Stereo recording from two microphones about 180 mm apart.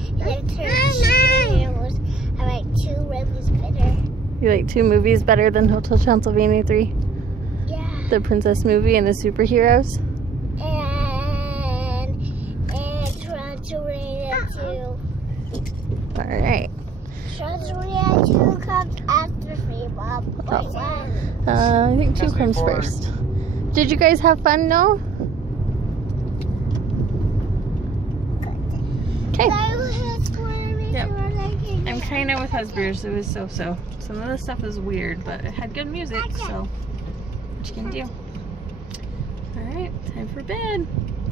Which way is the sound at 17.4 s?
25° right (ahead or behind).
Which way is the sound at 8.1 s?
50° right (ahead or behind).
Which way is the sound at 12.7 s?
10° right (ahead or behind).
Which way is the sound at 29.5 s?
30° right (ahead or behind).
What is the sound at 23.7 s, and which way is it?
A woman's voice, 50° right (ahead or behind).